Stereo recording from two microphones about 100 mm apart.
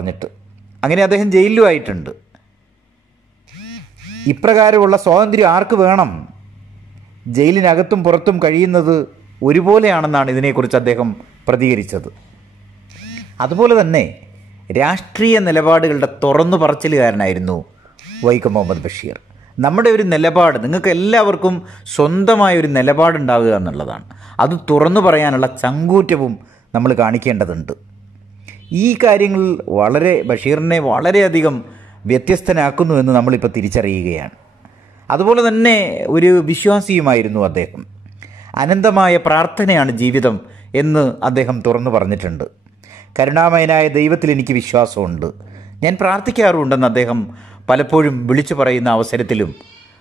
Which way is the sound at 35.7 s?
20° left (ahead or behind).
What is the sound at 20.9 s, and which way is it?
Speech, 5° left (ahead or behind).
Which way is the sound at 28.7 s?
25° right (ahead or behind).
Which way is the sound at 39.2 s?
25° left (ahead or behind).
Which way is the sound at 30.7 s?
10° left (ahead or behind).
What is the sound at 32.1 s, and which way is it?
A man's voice, 10° right (ahead or behind).